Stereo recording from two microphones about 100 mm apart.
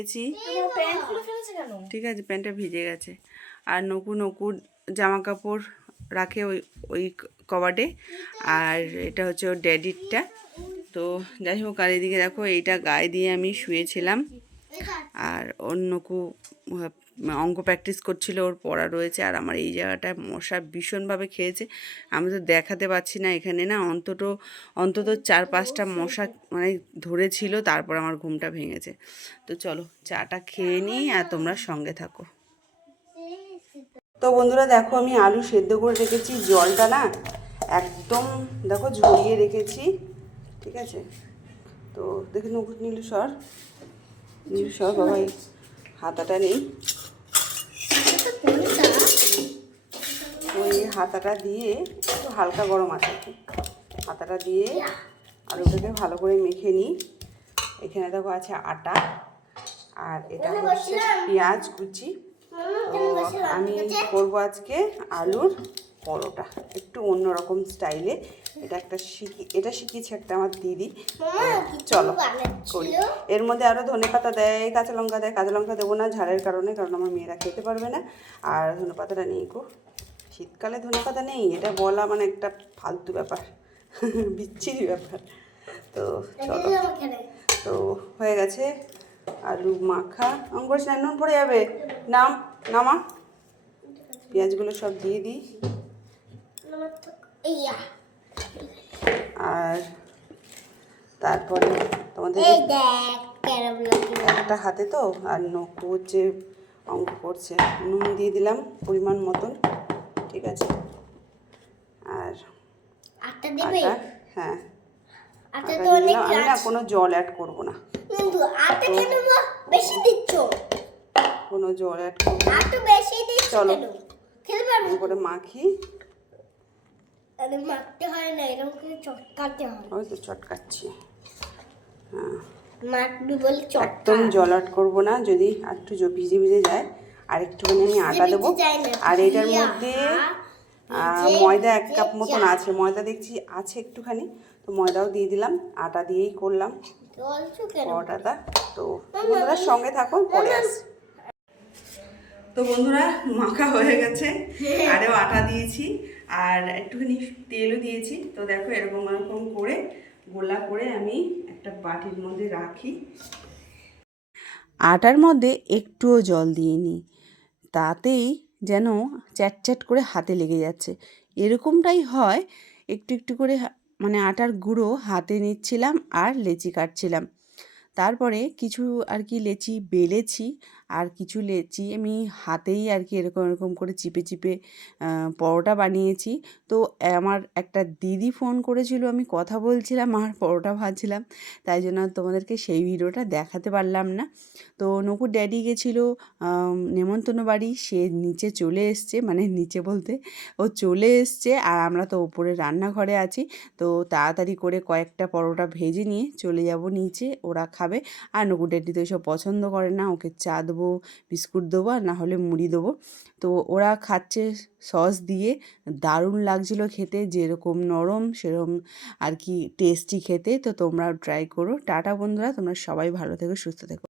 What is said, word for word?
ঠিক আছে, প্যান্টটা ভিজে গেছে। আর নকু নকু জামা কাপড় রাখে ওই ওই কবার্ডে, আর এটা হচ্ছে ওর ড্যাডিরটা। তো যাই হোক, আর এদিকে দেখো এইটা গায়ে দিয়ে আমি শুয়েছিলাম, আর ওর নকু অঙ্ক প্র্যাকটিস করছিল, ওর পড়া রয়েছে। আর আমার এই জায়গাটায় মশা ভীষণভাবে খেয়েছে, আমি তো দেখাতে পাচ্ছি না। এখানে না অন্তত অন্তত চার পাঁচটা মশা মানে ধরেছিল, তারপর আমার ঘুমটা ভেঙেছে। তো চলো চাটা খেয়ে নিই, আর তোমরা সঙ্গে থাকো। তো বন্ধুরা দেখো, আমি আলু সেদ্ধ করে রেখেছি, জলটা না একদম দেখো ঝরিয়ে রেখেছি, ঠিক আছে। তো দেখে নকুট নীলু সর নীলু সর বাবা, হাতাটা নেই, ওই হাতাটা দিয়ে একটু হালকা গরম আছে, হাতাটা দিয়ে আলুটাকে ভালো করে মেখে নিই। এখানে দেখো আছে আটা, আর এটা হচ্ছে পেঁয়াজ কুচি। তো আমি করবো আজকে আলুর পরোটা, একটু অন্যরকম স্টাইলে। এটা একটা শিখি এটা শিখিয়েছে একটা আমার দিদি। চলো করি। এর মধ্যে আরও ধনে পাতা দেয়, কাঁচা লঙ্কা দেয়। কাঁচা লঙ্কা দেবো না ঝালের কারণে, কারণ আমার মেয়েরা খেতে পারবে না। আর ধনে পাতাটা নেই গো, শীতকালে ধনে পাতা নেই, এটা বলা মানে একটা ফালতু ব্যাপার, বিচ্ছিরি ব্যাপার। তো চলো, তো হয়ে গেছে আলু মাখা। অঙ্কুর স্নান পড়ে যাবে, নাম নামা। পেঁয়াজগুলো সব দিয়ে দিই, আর তারপরে তোমাদের একটা হাতে তো, আর নকু হচ্ছে অঙ্ক করছে। নুন দিয়ে দিলাম পরিমাণ মতন, ঠিক আছে। আর আটা হ্যাঁ, আমি না কোনো জল অ্যাড করবো না, কোনো জল অ্যাড করবো না। চলো করে মাখি। মাখতে হয় না, এরকম করে চটকাতে হয়। ওই তো চটকাচ্ছি, হ্যাঁ মাখবি বলে চটকা। একদম জল অ্যাড করবো না, যদি একটু ভিজে ভিজে যায় আর একটুখানি আমি আটা দেবো। আর এটার মধ্যে ময়দা এক কাপ মতন আছে, ময়দা দেখছি আছে একটুখানি, তো ময়দাও দিয়ে দিলাম। আটা দিয়েই করলাম পরোটাটা। তো বন্ধুরা সঙ্গে থাকো, পরে আসি। তো বন্ধুরা মাখা হয়ে গেছে, আরেও আটা দিয়েছি, আর একটুখানি তেলও দিয়েছি। তো দেখো এরকম এরকম করে গোলা করে আমি একটা বাটির মধ্যে রাখি। আটার মধ্যে একটুও জল দিইনি, তাতেই যেন চ্যাট চ্যাট করে হাতে লেগে যাচ্ছে। এরকমটাই হয়, একটু একটু করে মানে আটার গুঁড়ো হাতে নিচ্ছিলাম আর লেচি কাটছিলাম। তারপরে কিছু আর কি লেচি বেলেছি, আর কিছু লেচি আমি হাতেই আর কি এরকম এরকম করে চিপে চিপে পরোটা বানিয়েছি। তো আমার একটা দিদি ফোন করেছিল, আমি কথা বলছিলাম আর পরোটা ভাজছিলাম, তাই জন্য তোমাদেরকে সেই ভিডিওটা দেখাতে পারলাম না। তো নকুর ড্যাডি গেছিলো নেমন্তন্ন বাড়ি, সে নিচে চলে এসছে, মানে নিচে বলতে ও চলে এসছে, আর আমরা তো ওপরে রান্নাঘরে আছি। তো তাড়াতাড়ি করে কয়েকটা পরোটা ভেজে নিয়ে চলে যাব নিচে, ওরা খাবে। আর নকুর ড্যাডি তো এসব পছন্দ করে না, ওকে চা দেবো, বিস্কুট দেবো, আর না হলে মুড়ি দেবো। তো ওরা খাচ্ছে সস দিয়ে, দারুণ লাগছিলো খেতে, যেরকম নরম সেরকম আর কি টেস্টি খেতে। তো তোমরাও ট্রাই করো। টাটা বন্ধুরা, তোমরা সবাই ভালো থেকো, সুস্থ থেকো।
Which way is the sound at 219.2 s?
50° right (ahead or behind).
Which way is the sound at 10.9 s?
65° left (ahead or behind).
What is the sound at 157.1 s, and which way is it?
Speech, 5° left (ahead or behind).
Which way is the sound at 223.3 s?
35° right (ahead or behind).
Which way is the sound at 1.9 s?
25° left (ahead or behind).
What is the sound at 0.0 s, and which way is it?
A child's voice, 15° left (ahead or behind).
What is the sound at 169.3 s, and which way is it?
A woman's voice, 35° right (ahead or behind).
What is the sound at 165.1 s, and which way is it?
A woman's voice, 30° right (ahead or behind).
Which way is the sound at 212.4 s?
30° right (ahead or behind).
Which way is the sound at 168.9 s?
20° right (ahead or behind).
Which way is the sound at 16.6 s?
30° left (ahead or behind).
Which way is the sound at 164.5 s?
45° right (ahead or behind).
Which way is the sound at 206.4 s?
35° right (ahead or behind).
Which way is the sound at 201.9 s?
35° right (ahead or behind).